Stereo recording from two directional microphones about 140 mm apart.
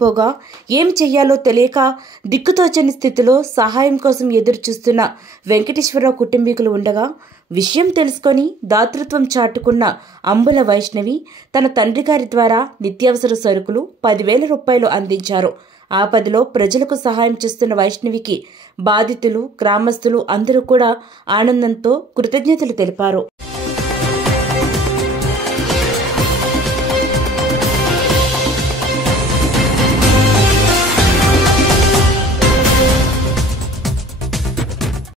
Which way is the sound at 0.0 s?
25° right (ahead or behind).